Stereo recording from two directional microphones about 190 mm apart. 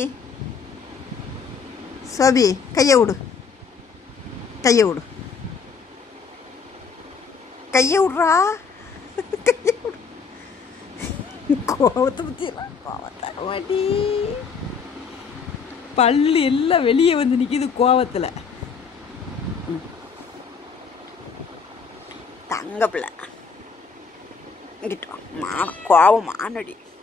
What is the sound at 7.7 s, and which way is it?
A woman's voice, 15° left (ahead or behind).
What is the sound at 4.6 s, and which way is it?
Speech, 15° left (ahead or behind).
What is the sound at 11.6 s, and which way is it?
Speech, 20° left (ahead or behind).